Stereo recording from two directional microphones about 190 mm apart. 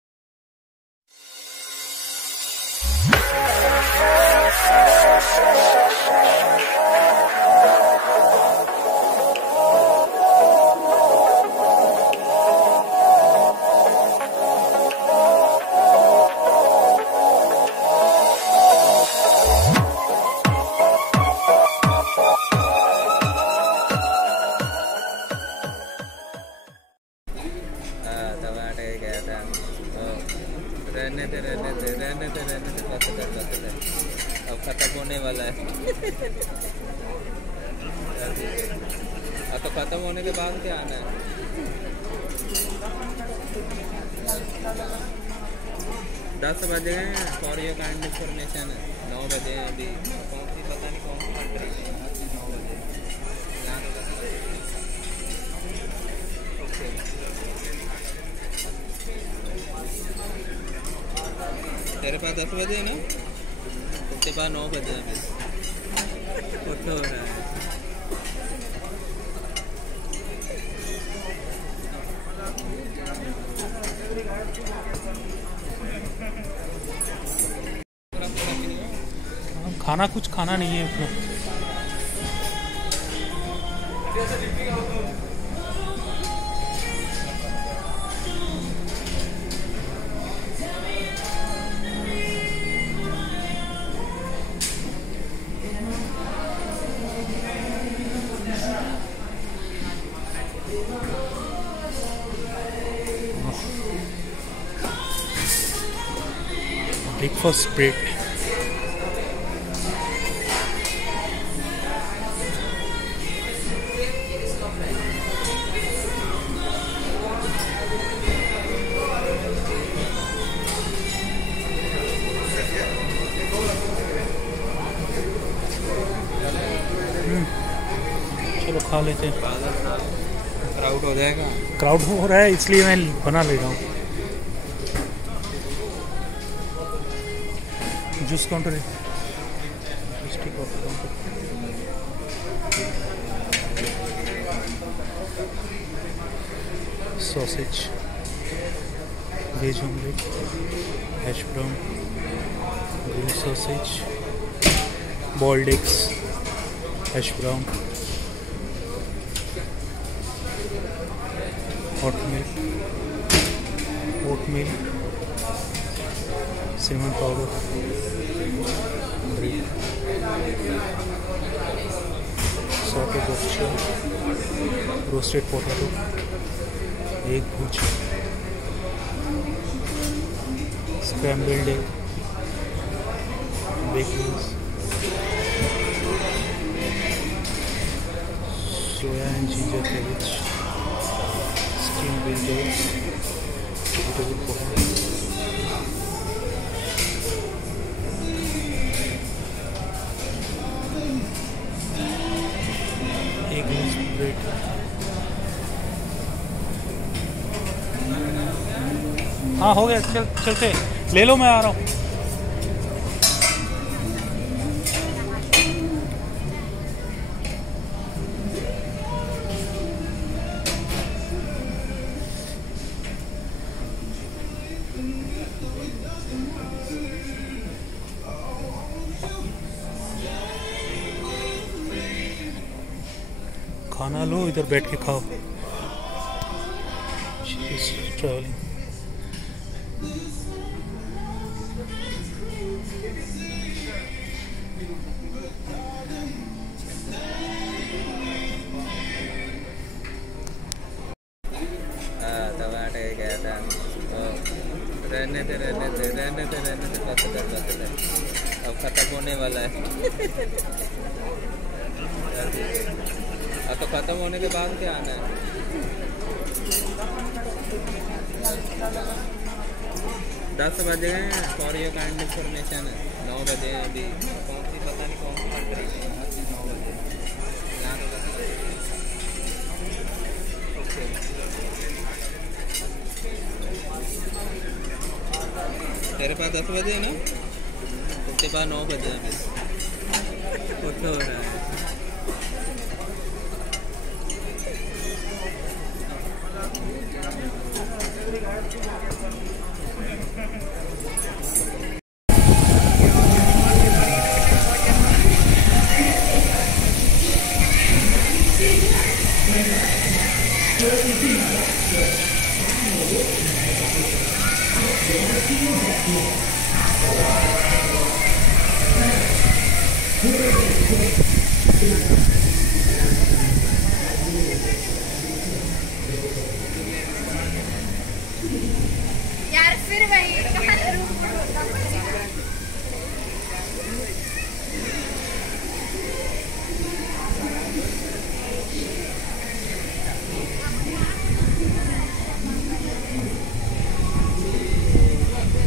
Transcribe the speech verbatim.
रहने दे रहने दे रहने दे रहने दे बस कर बस कर अब खत्म होने वाला है। अब तो खत्म होने के बाद क्या आना है? दस बजे हैं फॉर योर काइंड इंफॉर्मेशन है। नौ बजे हैं अभी। कौन सी पता नहीं कौन सी कंट्री है। नौ बजे ओके तेरे पास दस बजे है ना, उसके पास नौ बजे है। कुछ हो रहा है। खाना कुछ खाना नहीं है उसमें। Breakfast break. चलो खा लेते हैं। क्राउड हो जाएगा। क्राउड हो रहा है इसलिए मैं बना ले रहा हूँ। जूस काउंटर है। Sausage, veg omelette, hash brown, grill sausage, bold eggs, hash brown, hot milk, oat milk, cinnamon powder, bread, sauteed lobster, roasted potato, egg bhuji, scrambled egg, Bakeries. Soya and ginger cabbage. Steamed brinjals. Vegetable poha. Eggless bread. हाँ हो गया, चल चलते ले लो, मैं आ रहा हूँ। खाना लो, इधर बैठ के खाओ। ट्रैवलिंग रहने दे रहने दे रहने दे रहने दे बात कर बात कर अब खत्म होने वाला है। अब तो खत्म होने के बाद क्या आना है? दस बजे हैं, फॉर योर काइंड इंफॉर्मेशन है। नौ बजे हैं अभी, कौन सी पता नहीं कौन सी कंट्री है। नौ बजे यहाँ तो ओके। तेरे पास दस बजे है ना, उसके पास नौ बजे है। कुछ हो रहा है। यार फिर वही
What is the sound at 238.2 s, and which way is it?
Speech, 5° right (ahead or behind).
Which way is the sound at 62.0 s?
50° right (ahead or behind).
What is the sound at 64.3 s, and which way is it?
Speech, 60° right (ahead or behind).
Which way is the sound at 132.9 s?
5° right (ahead or behind).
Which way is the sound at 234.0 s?
15° right (ahead or behind).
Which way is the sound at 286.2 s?
50° right (ahead or behind).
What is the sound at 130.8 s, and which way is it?
Speech, 55° right (ahead or behind).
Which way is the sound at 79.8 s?
5° left (ahead or behind).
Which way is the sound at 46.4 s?
90° right.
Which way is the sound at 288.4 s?
60° right (ahead or behind).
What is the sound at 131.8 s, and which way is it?
Speech, 20° right (ahead or behind).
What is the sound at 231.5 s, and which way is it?
Music, 15° right (ahead or behind).